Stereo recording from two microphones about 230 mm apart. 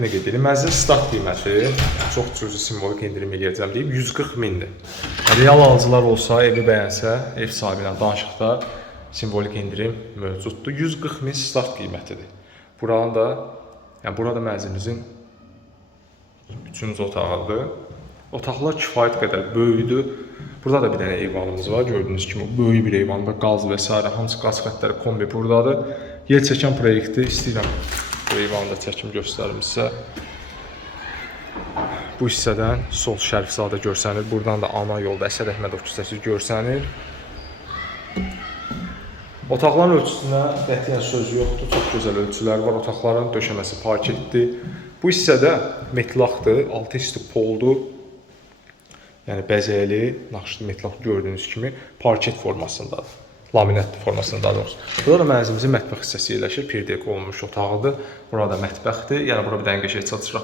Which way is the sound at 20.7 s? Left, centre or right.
Centre.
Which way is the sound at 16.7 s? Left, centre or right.
Centre.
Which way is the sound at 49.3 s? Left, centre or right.
Centre.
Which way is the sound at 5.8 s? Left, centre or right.
Centre.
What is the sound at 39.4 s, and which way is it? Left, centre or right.
A man's voice, centre.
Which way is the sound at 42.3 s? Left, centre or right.
Centre.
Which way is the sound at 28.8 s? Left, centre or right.
Centre.